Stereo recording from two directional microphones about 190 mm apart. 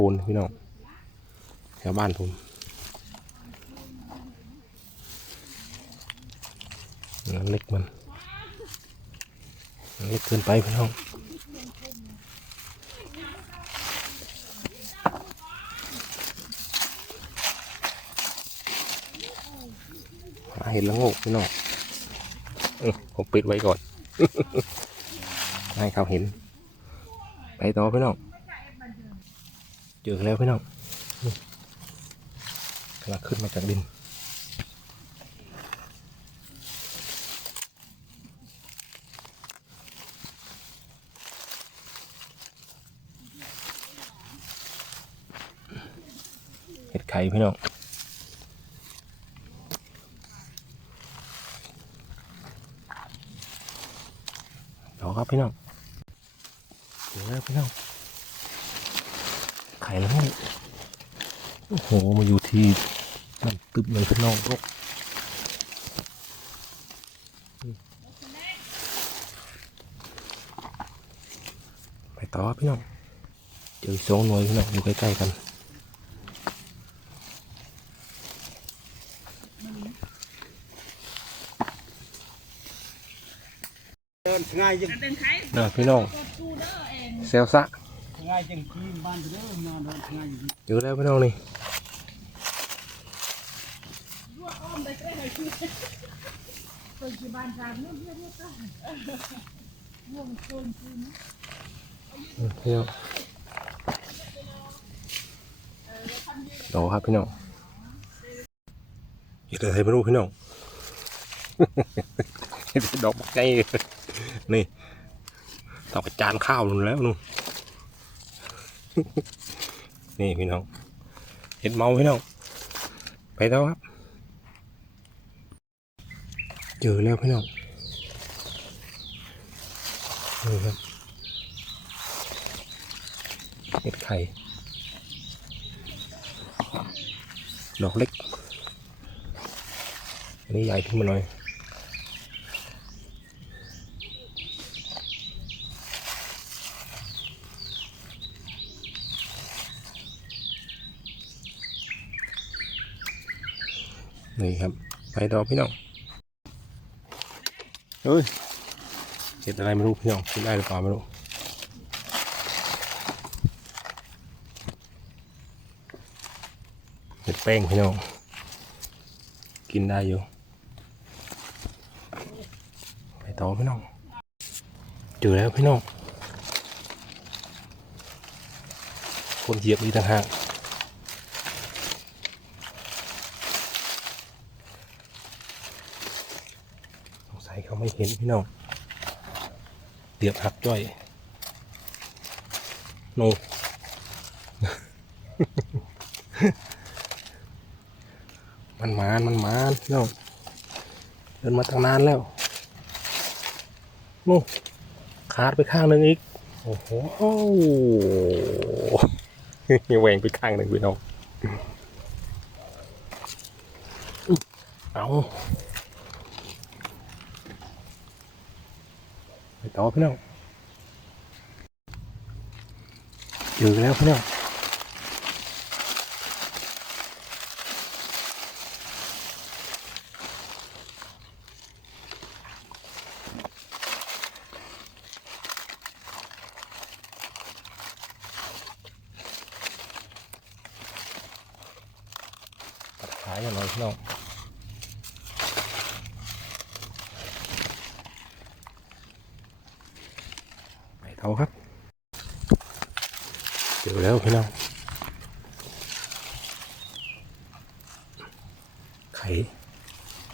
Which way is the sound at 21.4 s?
55° left (ahead or behind).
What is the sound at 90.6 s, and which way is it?
Speech, 10° left (ahead or behind).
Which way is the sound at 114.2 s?
5° right (ahead or behind).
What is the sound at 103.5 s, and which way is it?
Dog, 15° left (ahead or behind).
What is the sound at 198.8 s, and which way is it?
Speech, 5° left (ahead or behind).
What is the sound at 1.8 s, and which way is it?
Speech, centre (ahead or behind).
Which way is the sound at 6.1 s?
5° left (ahead or behind).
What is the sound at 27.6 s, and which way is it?
Speech, 10° left (ahead or behind).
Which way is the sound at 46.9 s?
5° left (ahead or behind).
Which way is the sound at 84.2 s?
60° right (ahead or behind).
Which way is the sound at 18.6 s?
35° left (ahead or behind).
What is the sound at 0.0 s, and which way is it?
Speech, 10° left (ahead or behind).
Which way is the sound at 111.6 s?
5° left (ahead or behind).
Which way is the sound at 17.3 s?
10° right (ahead or behind).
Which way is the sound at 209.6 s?
5° left (ahead or behind).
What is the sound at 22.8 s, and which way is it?
Speech, 5° left (ahead or behind).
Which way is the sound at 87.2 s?
10° left (ahead or behind).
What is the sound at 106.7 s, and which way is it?
Speech, 5° left (ahead or behind).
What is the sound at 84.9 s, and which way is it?
Speech, 65° left (ahead or behind).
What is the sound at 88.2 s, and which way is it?
Speech, 35° right (ahead or behind).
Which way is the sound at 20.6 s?
15° left (ahead or behind).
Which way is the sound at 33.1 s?
Centre (ahead or behind).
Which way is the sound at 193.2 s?
Centre (ahead or behind).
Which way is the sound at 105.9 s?
25° left (ahead or behind).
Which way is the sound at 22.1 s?
35° left (ahead or behind).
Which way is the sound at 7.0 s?
15° left (ahead or behind).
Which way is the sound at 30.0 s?
5° left (ahead or behind).